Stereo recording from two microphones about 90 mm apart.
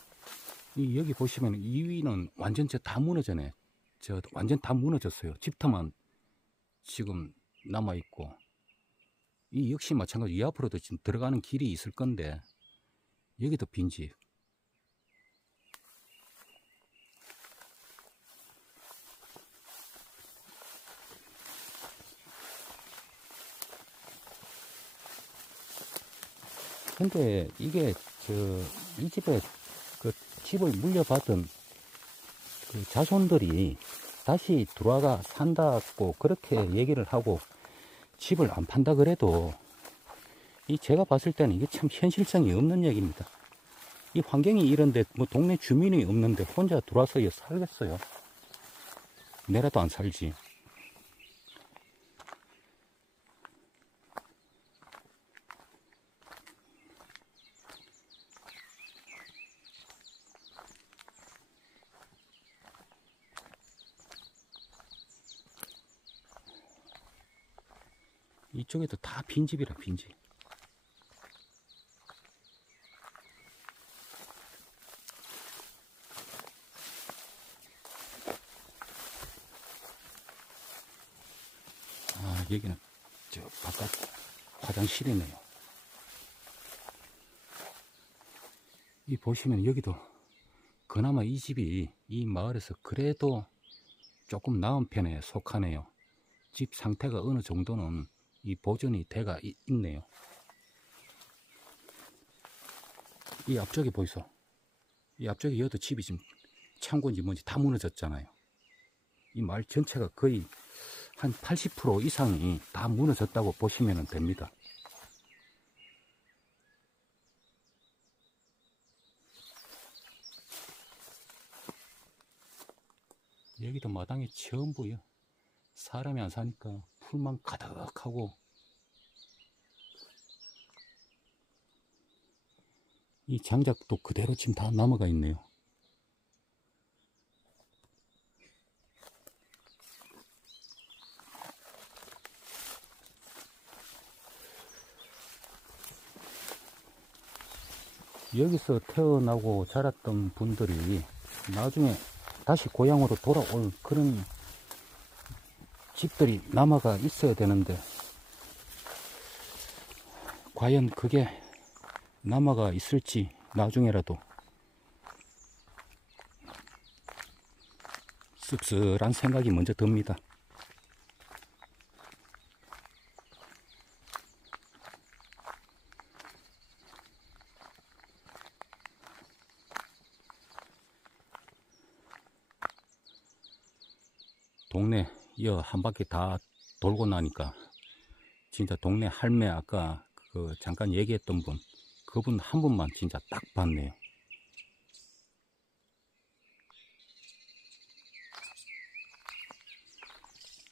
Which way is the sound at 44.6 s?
Centre (ahead or behind).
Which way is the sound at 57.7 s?
Centre (ahead or behind).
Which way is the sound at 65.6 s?
5° right (ahead or behind).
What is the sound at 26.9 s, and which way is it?
Speech, 10° right (ahead or behind).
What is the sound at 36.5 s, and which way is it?
Speech, 30° right (ahead or behind).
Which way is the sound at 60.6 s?
10° left (ahead or behind).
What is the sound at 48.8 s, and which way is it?
Walk, 15° right (ahead or behind).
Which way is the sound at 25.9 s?
40° right (ahead or behind).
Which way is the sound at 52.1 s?
Centre (ahead or behind).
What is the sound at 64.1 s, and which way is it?
Bird, 5° right (ahead or behind).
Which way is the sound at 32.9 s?
20° right (ahead or behind).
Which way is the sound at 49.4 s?
Centre (ahead or behind).